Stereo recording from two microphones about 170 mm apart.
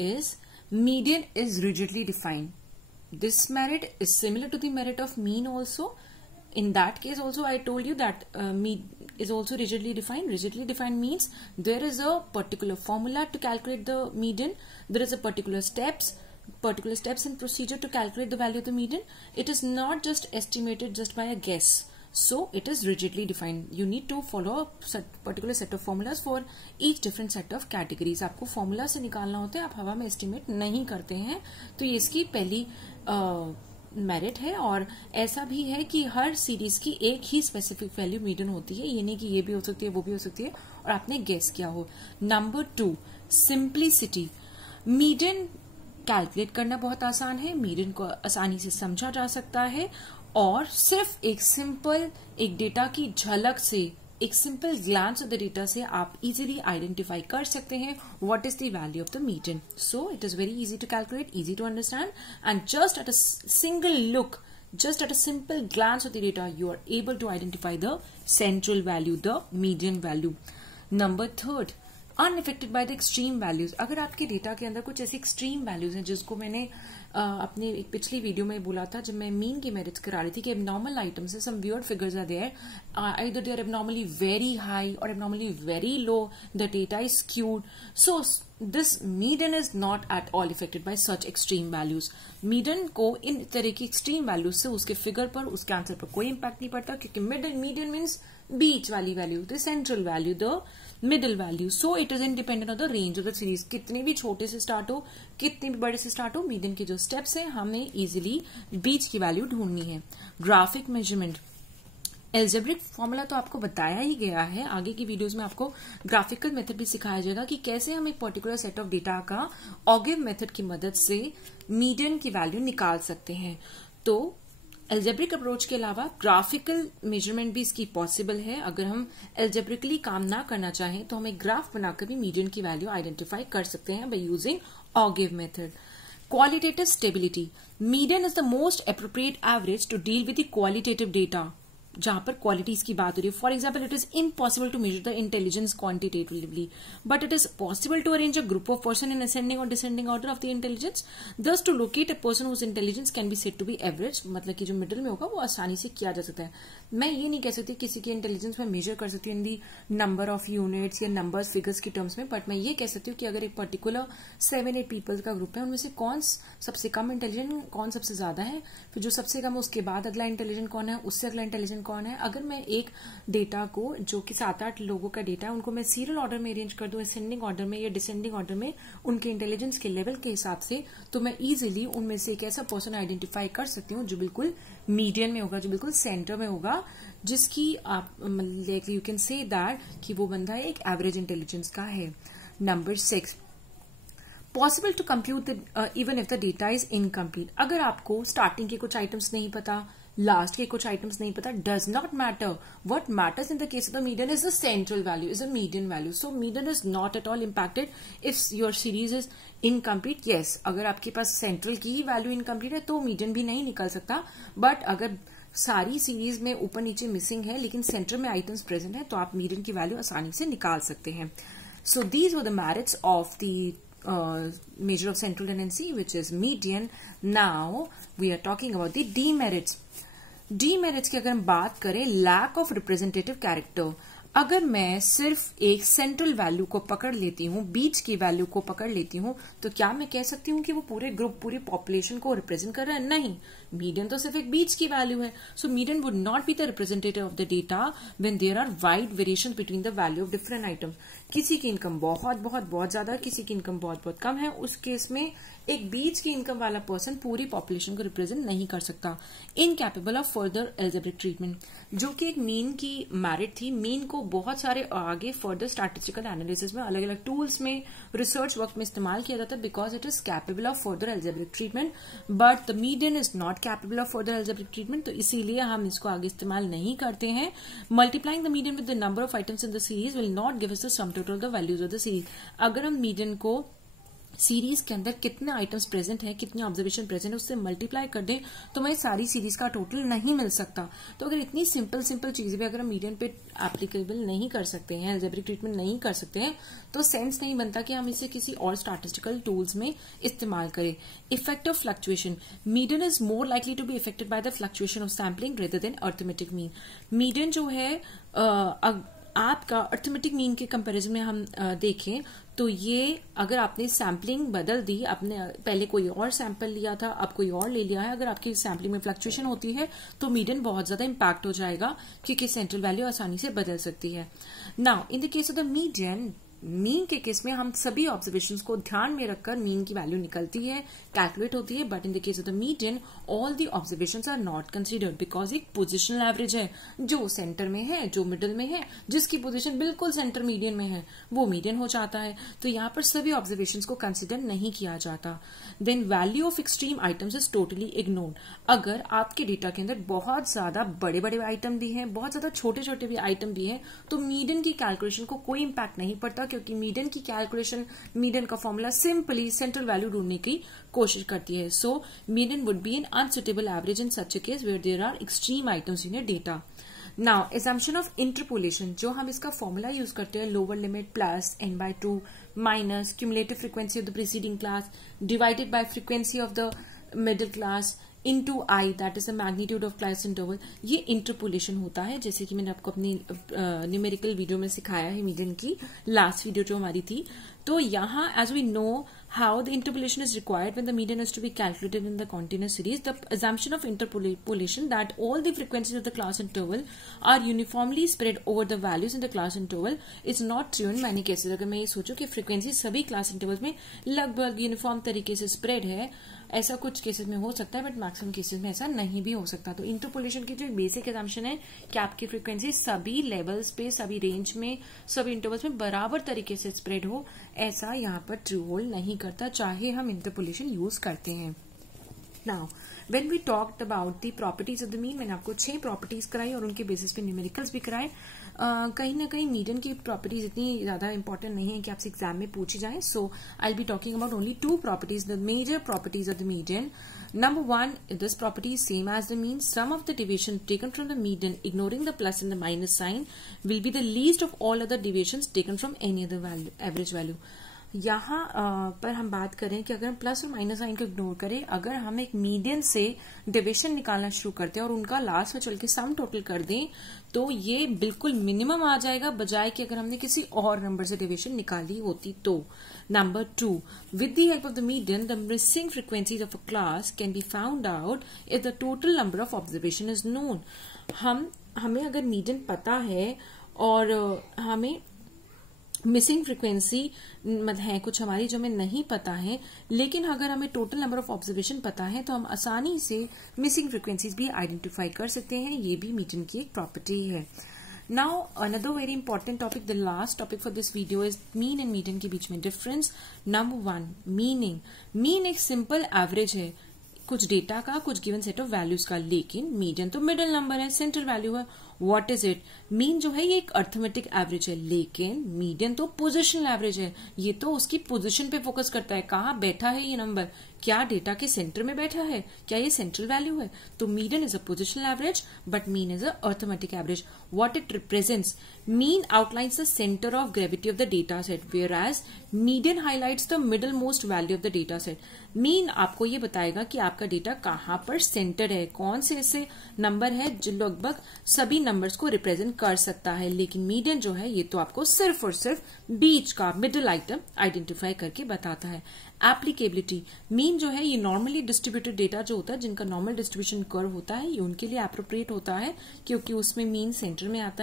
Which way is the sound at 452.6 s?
15° left (ahead or behind).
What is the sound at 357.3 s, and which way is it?
A woman's voice, 20° left (ahead or behind).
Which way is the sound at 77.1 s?
25° left (ahead or behind).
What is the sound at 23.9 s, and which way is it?
A woman's voice, 25° left (ahead or behind).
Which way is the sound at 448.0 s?
15° left (ahead or behind).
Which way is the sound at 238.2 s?
20° left (ahead or behind).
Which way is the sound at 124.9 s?
30° left (ahead or behind).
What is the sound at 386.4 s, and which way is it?
A woman's voice, 35° left (ahead or behind).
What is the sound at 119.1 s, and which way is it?
A woman's voice, 15° left (ahead or behind).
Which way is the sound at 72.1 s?
25° left (ahead or behind).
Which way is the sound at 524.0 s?
25° left (ahead or behind).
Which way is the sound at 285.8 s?
30° left (ahead or behind).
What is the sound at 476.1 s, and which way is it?
A woman's voice, 30° left (ahead or behind).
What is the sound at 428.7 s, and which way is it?
Speech, 20° left (ahead or behind).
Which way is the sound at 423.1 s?
15° left (ahead or behind).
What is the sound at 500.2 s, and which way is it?
A woman's voice, 30° left (ahead or behind).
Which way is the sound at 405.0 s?
30° left (ahead or behind).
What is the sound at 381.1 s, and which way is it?
Speech, 30° left (ahead or behind).